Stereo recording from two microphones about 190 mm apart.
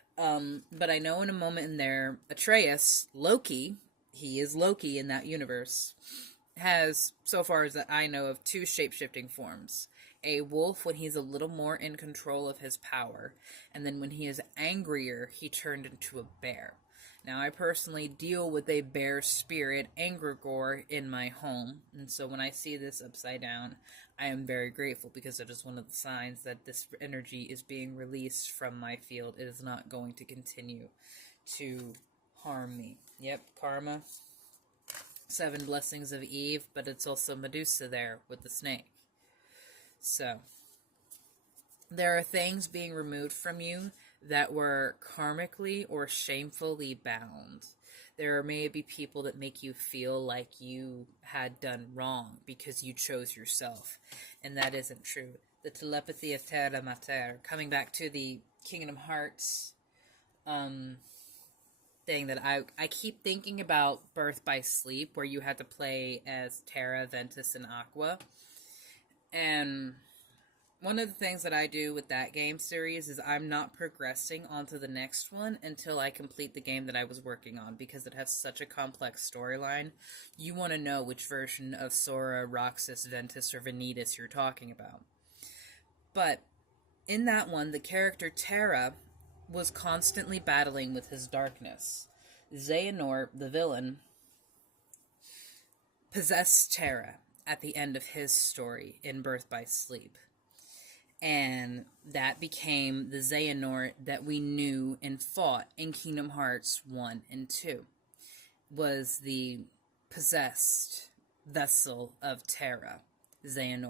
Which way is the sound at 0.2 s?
60° right (ahead or behind).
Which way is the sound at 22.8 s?
60° right (ahead or behind).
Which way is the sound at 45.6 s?
65° right (ahead or behind).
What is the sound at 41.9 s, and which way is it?
Speech, 60° right (ahead or behind).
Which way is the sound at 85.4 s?
60° right (ahead or behind).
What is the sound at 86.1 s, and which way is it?
Speech, 65° right (ahead or behind).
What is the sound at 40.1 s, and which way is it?
Speech, 60° right (ahead or behind).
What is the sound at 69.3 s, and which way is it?
Speech, 60° right (ahead or behind).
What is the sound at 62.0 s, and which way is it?
Speech, 65° right (ahead or behind).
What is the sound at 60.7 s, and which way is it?
Speech, 50° right (ahead or behind).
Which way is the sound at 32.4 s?
60° right (ahead or behind).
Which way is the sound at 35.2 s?
60° right (ahead or behind).